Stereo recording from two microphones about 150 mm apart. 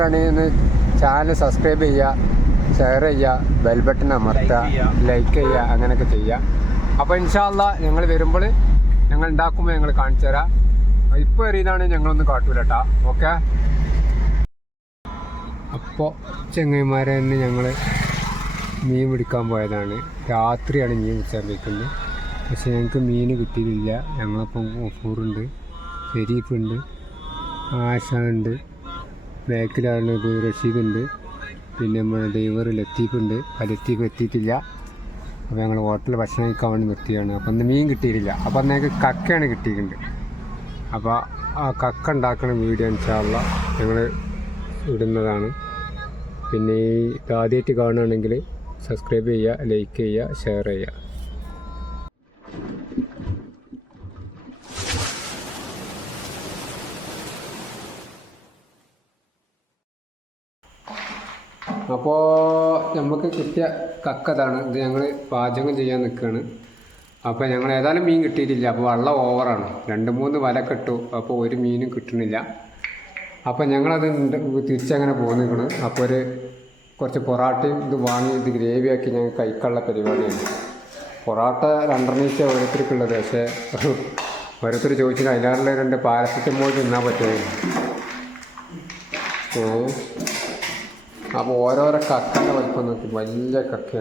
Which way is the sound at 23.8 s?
15° right (ahead or behind).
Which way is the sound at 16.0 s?
5° right (ahead or behind).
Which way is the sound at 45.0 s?
15° left (ahead or behind).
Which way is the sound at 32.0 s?
Centre (ahead or behind).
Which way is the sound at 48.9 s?
10° left (ahead or behind).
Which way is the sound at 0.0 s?
30° right (ahead or behind).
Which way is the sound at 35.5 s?
30° left (ahead or behind).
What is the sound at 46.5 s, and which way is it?
Speech, 15° left (ahead or behind).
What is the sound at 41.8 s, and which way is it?
Speech, 5° left (ahead or behind).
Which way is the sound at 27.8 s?
15° right (ahead or behind).